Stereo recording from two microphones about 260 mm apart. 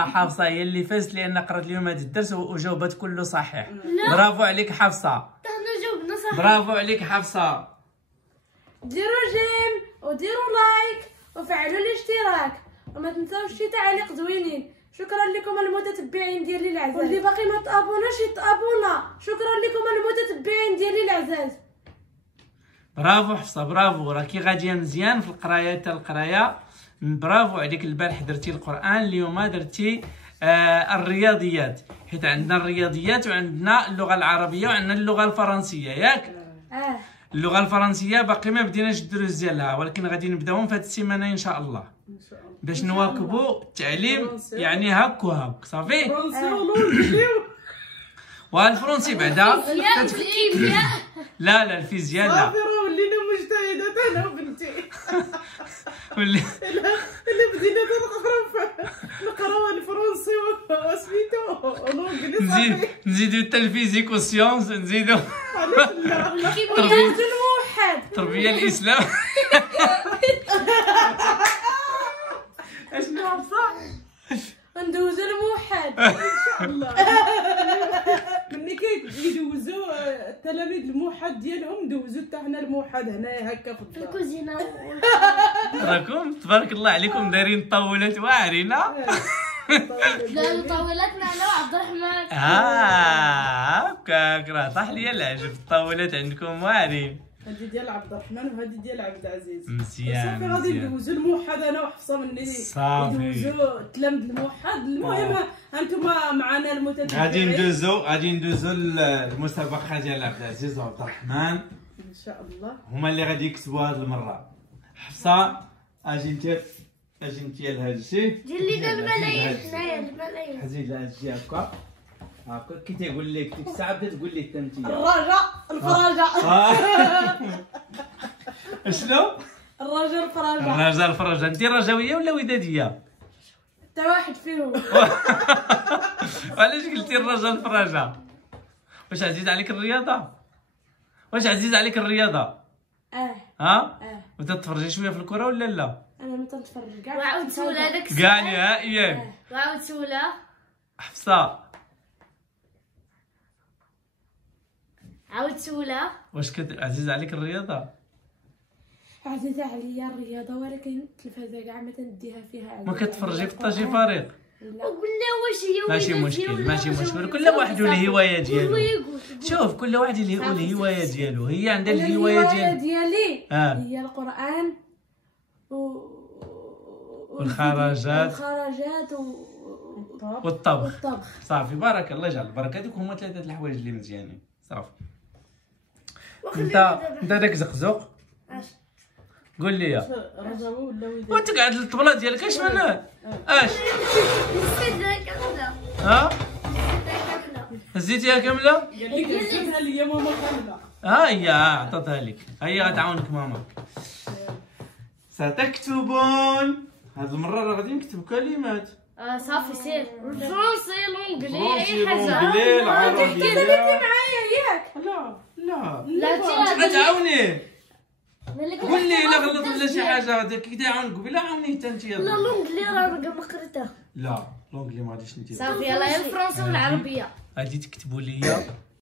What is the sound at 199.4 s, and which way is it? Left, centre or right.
Speech, centre.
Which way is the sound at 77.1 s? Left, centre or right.
Centre.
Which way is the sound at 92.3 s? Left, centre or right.
Centre.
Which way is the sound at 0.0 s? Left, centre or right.
Centre.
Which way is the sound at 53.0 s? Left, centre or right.
Centre.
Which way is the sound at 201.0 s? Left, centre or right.
Centre.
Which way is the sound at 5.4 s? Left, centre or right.
Centre.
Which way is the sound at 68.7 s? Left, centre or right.
Centre.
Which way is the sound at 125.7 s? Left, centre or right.
Centre.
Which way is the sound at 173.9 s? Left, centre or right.
Centre.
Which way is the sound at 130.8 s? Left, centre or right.
Centre.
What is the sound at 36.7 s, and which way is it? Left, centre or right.
Speech, centre.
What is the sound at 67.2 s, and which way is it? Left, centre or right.
A woman's voice, centre.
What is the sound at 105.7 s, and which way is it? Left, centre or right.
Speech, centre.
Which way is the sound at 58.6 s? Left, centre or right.
Centre.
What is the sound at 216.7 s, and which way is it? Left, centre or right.
A man's voice, centre.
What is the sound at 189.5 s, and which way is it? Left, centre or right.
Speech, centre.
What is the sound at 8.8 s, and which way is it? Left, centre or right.
A woman's voice, centre.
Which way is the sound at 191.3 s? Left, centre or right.
Centre.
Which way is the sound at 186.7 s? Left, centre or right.
Centre.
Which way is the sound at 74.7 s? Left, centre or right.
Centre.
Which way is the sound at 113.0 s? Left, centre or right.
Centre.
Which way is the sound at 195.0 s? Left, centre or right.
Centre.